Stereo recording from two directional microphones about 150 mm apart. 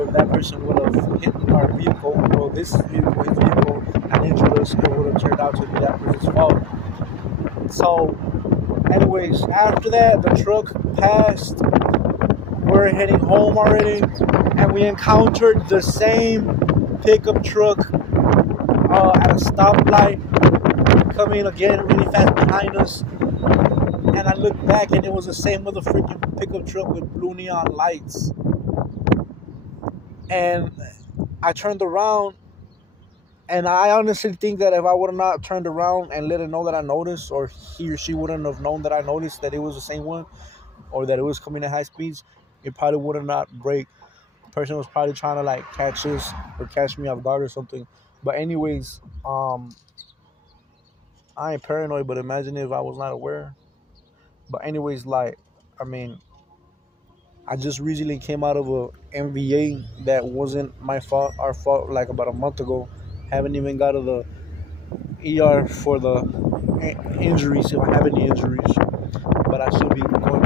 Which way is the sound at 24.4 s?
20° right (ahead or behind).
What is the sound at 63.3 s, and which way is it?
Speech, 15° right (ahead or behind).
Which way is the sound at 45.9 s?
15° right (ahead or behind).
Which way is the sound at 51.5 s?
20° right (ahead or behind).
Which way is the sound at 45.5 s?
40° right (ahead or behind).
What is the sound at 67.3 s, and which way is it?
Speech, 35° left (ahead or behind).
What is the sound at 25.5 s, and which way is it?
Speech, 20° right (ahead or behind).